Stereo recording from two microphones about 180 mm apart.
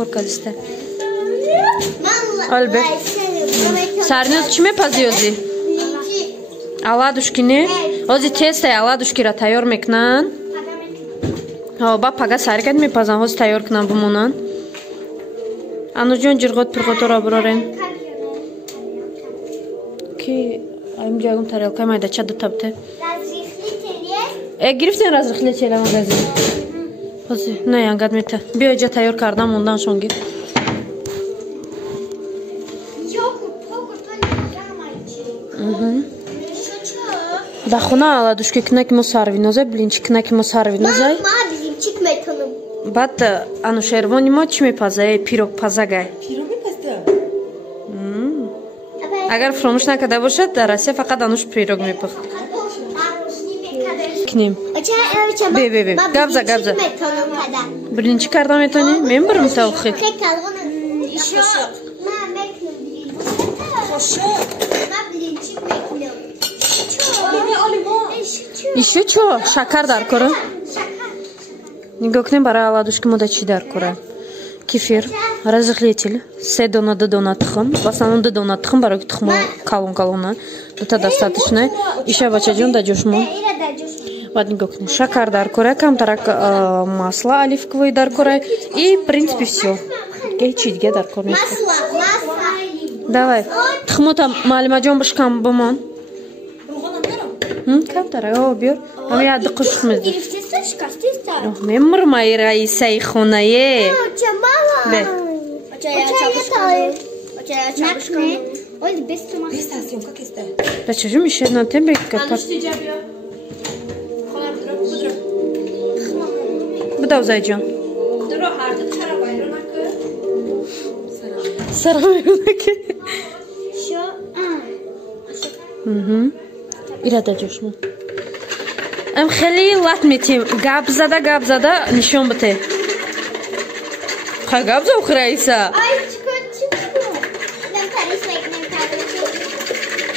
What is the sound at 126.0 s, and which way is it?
Speech, 15° right (ahead or behind).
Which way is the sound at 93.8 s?
30° right (ahead or behind).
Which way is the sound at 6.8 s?
Centre (ahead or behind).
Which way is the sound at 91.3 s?
60° right (ahead or behind).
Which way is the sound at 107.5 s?
70° right (ahead or behind).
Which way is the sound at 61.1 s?
55° right (ahead or behind).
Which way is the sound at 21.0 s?
20° left (ahead or behind).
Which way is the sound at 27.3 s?
10° right (ahead or behind).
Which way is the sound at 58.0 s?
5° left (ahead or behind).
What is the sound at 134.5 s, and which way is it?
A woman's voice, 5° right (ahead or behind).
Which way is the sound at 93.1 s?
15° right (ahead or behind).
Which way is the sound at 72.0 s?
15° right (ahead or behind).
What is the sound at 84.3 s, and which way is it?
Speech, 30° right (ahead or behind).